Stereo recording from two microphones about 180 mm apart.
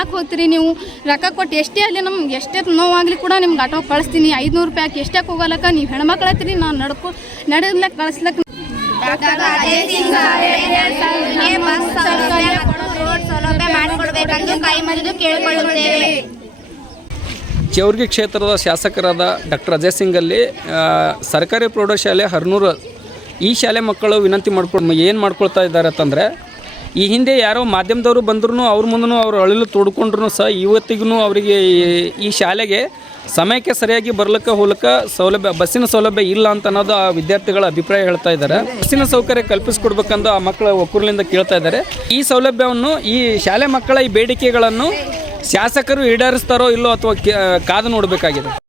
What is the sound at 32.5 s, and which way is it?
Speech, centre (ahead or behind).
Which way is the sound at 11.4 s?
5° left (ahead or behind).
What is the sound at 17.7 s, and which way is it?
A man's voice, centre (ahead or behind).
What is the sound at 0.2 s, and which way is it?
Speech, 5° left (ahead or behind).